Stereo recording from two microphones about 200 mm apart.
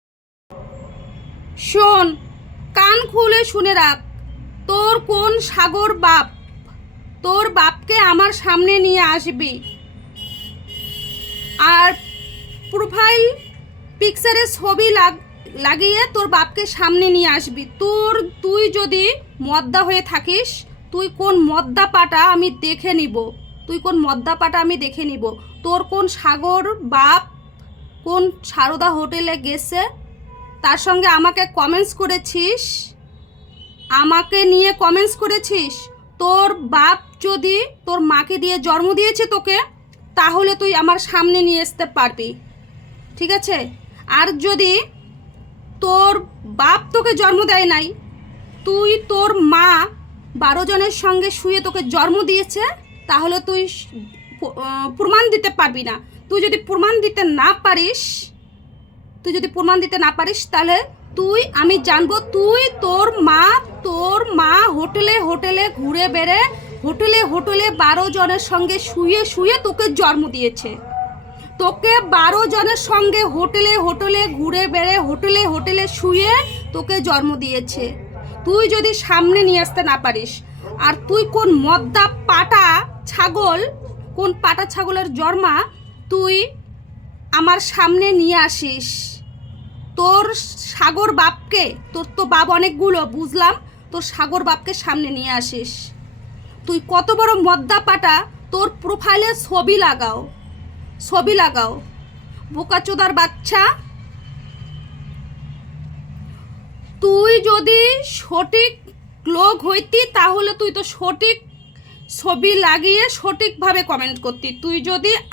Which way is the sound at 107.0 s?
20° right (ahead or behind).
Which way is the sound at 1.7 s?
15° right (ahead or behind).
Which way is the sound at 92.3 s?
15° right (ahead or behind).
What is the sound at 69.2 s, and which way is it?
A woman's voice, 15° right (ahead or behind).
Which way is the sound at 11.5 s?
15° right (ahead or behind).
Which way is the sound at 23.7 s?
15° right (ahead or behind).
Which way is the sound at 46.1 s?
15° right (ahead or behind).